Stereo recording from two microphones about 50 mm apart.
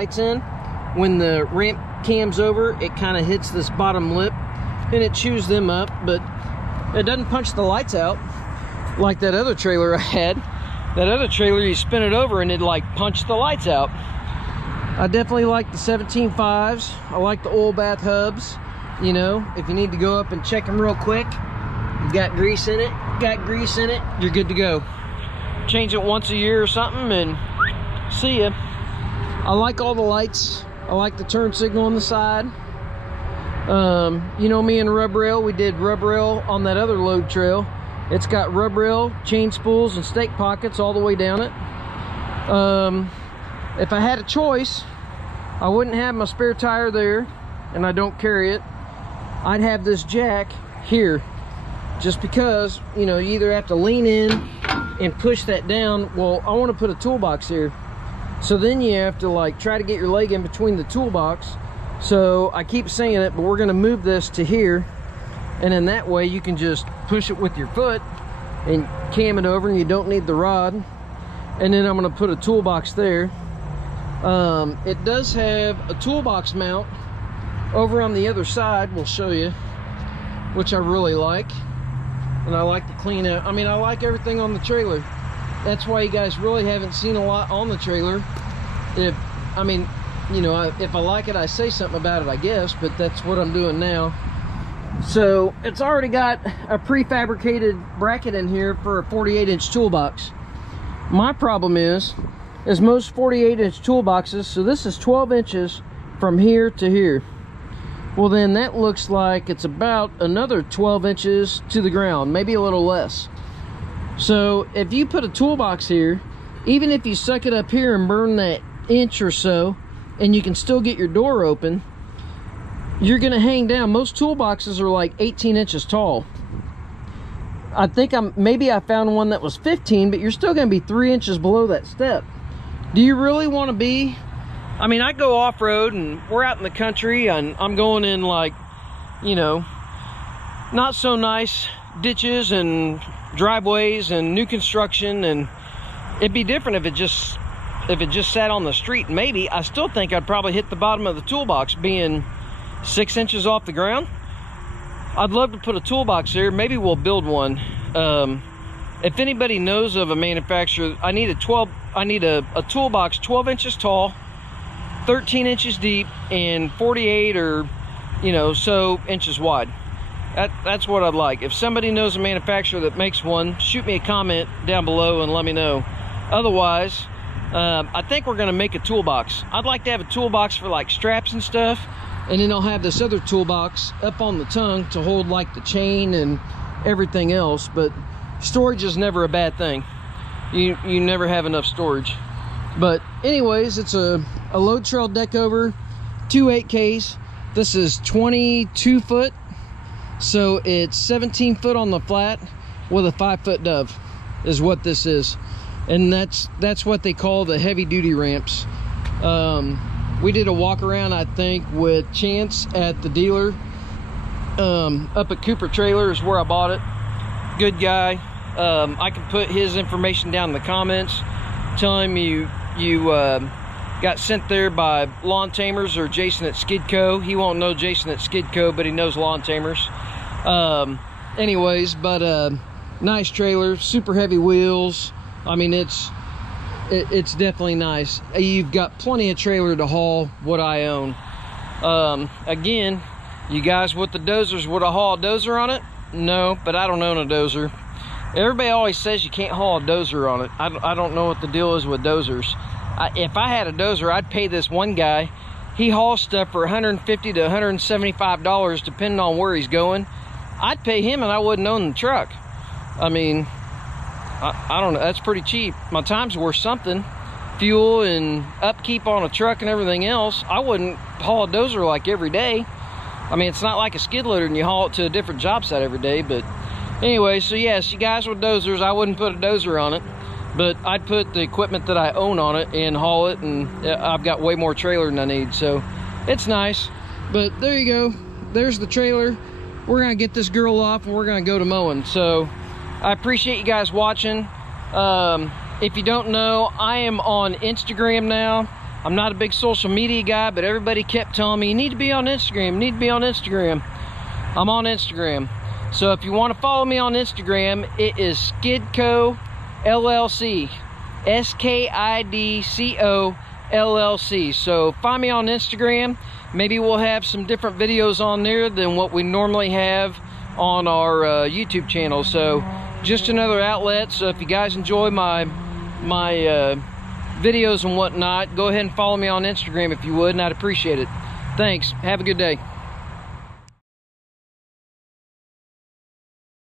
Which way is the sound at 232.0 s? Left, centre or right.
Left.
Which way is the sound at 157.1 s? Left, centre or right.
Left.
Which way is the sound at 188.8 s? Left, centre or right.
Centre.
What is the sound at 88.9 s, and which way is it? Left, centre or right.
Vehicle, left.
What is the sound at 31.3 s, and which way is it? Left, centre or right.
Speech, left.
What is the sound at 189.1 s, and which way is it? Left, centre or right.
Speech, centre.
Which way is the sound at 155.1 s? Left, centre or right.
Left.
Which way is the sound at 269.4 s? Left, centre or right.
Left.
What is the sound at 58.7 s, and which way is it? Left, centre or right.
Speech, left.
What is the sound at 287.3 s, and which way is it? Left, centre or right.
Speech, left.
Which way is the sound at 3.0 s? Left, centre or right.
Left.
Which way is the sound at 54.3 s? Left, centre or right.
Left.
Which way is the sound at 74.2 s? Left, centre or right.
Left.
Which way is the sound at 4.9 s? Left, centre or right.
Left.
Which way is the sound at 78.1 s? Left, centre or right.
Left.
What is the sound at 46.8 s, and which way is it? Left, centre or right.
Speech, centre.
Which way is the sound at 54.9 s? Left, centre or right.
Left.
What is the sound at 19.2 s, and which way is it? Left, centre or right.
Speech, left.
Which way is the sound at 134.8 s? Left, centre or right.
Left.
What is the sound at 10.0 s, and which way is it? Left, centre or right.
Speech, centre.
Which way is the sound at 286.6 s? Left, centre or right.
Centre.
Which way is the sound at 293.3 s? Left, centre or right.
Left.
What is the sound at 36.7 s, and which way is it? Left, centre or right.
Speech, left.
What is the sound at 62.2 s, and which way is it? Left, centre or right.
Speech, left.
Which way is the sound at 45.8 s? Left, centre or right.
Left.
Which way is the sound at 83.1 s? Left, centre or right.
Left.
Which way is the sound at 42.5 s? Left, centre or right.
Centre.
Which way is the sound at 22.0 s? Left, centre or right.
Centre.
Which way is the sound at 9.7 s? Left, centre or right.
Centre.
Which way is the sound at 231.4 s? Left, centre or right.
Centre.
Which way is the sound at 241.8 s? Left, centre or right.
Left.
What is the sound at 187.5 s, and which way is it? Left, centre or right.
Speech, left.